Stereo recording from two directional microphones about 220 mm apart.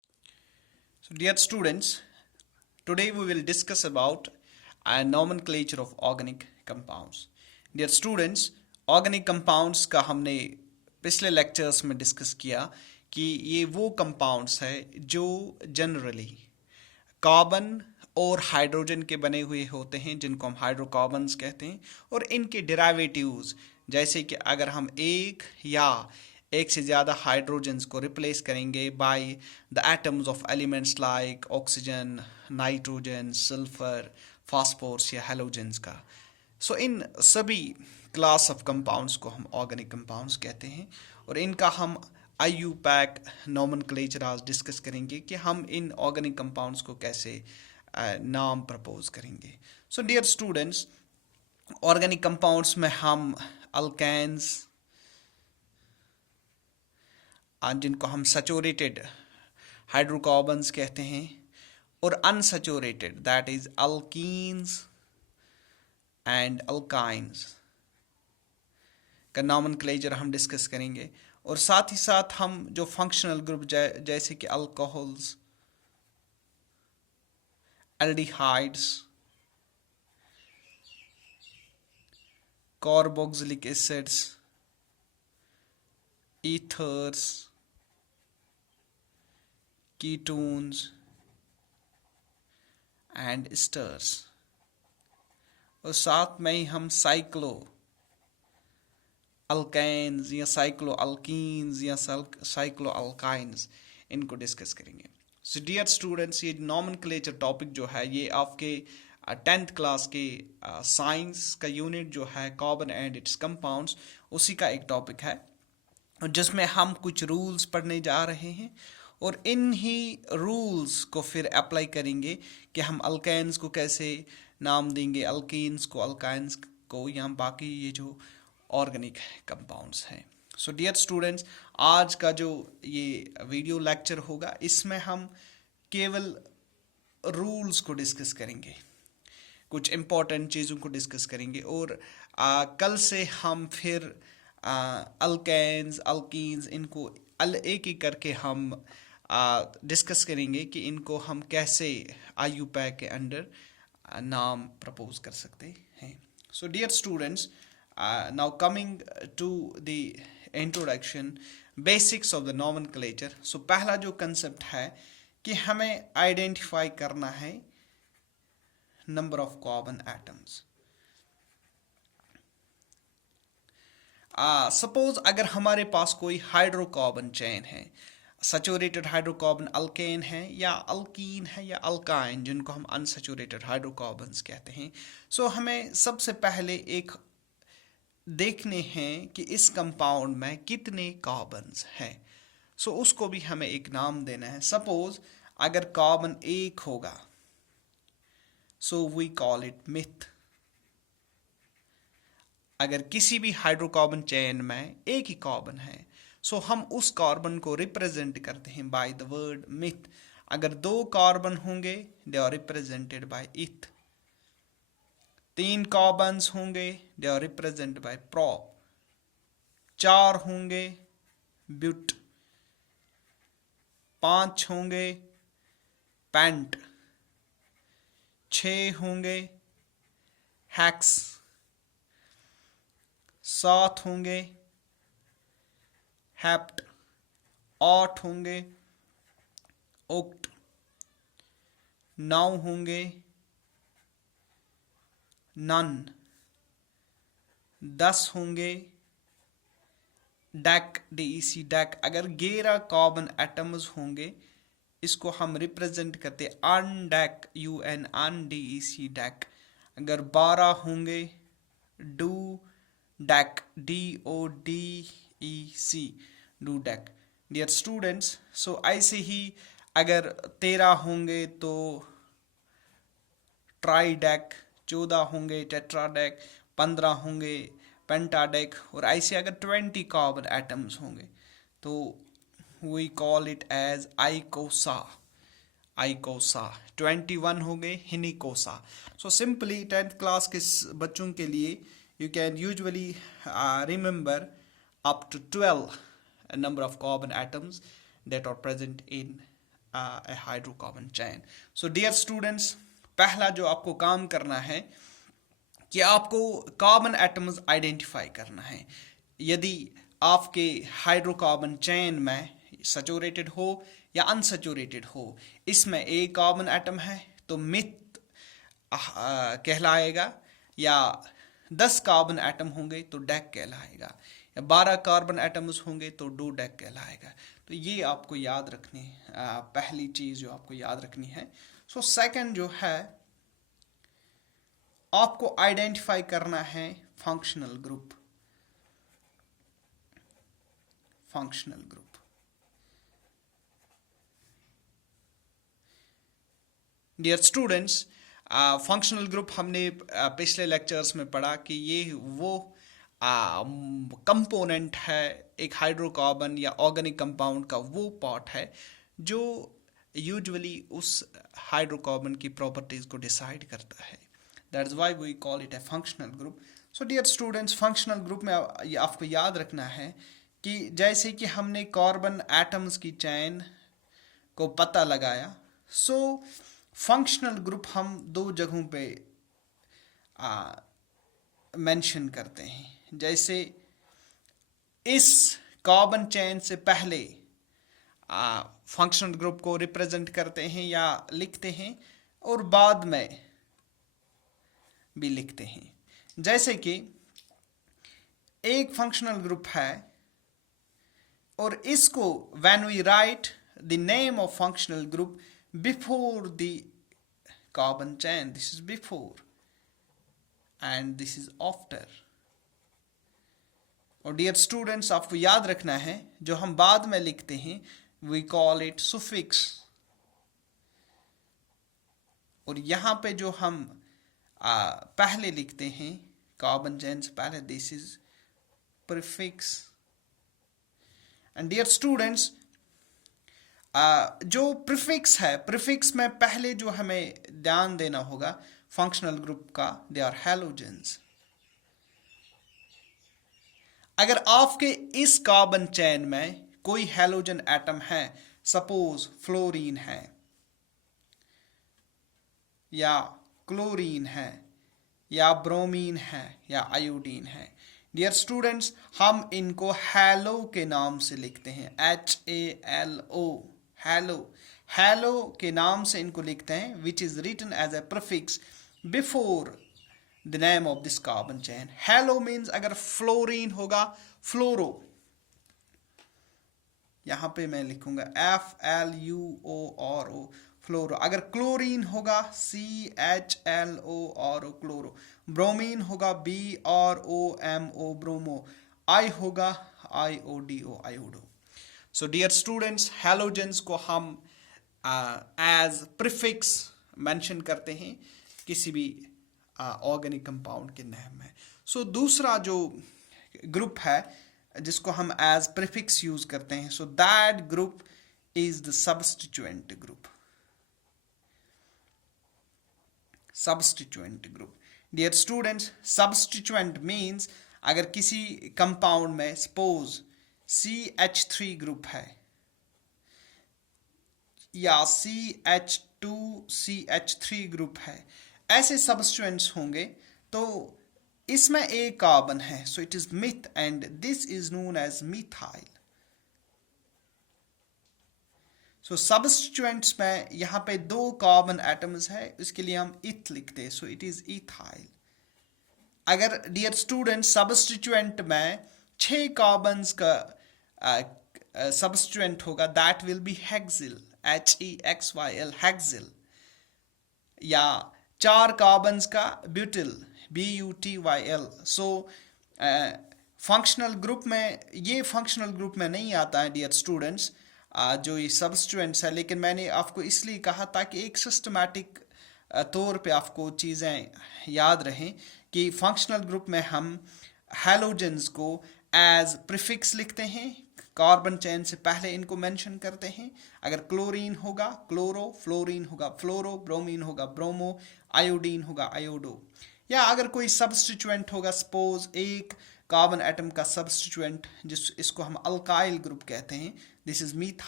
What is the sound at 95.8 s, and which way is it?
Speech, 50° left (ahead or behind).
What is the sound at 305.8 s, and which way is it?
Speech, 50° left (ahead or behind).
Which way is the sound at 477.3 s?
50° left (ahead or behind).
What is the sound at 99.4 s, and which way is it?
Speech, 50° left (ahead or behind).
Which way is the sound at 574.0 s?
50° left (ahead or behind).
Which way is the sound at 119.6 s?
50° left (ahead or behind).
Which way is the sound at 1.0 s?
45° left (ahead or behind).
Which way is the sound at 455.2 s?
50° left (ahead or behind).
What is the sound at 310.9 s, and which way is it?
Speech, 50° left (ahead or behind).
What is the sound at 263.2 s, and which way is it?
Speech, 50° left (ahead or behind).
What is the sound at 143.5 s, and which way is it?
Speech, 50° left (ahead or behind).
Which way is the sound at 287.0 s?
40° left (ahead or behind).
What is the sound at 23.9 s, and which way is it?
A man's voice, 40° left (ahead or behind).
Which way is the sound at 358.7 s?
45° left (ahead or behind).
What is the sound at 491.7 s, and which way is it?
Speech, 35° left (ahead or behind).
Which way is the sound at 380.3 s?
50° left (ahead or behind).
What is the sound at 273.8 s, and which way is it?
Speech, 50° left (ahead or behind).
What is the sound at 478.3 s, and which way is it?
Speech, 50° left (ahead or behind).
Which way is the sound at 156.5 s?
50° left (ahead or behind).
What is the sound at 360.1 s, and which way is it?
Speech, 40° left (ahead or behind).